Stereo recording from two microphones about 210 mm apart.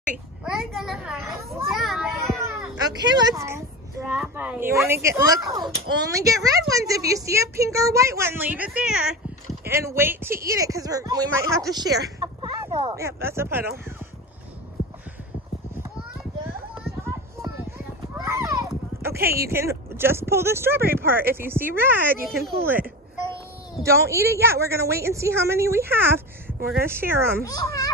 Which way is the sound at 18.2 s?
15° right (ahead or behind).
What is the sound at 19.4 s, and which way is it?
Speech, 10° right (ahead or behind).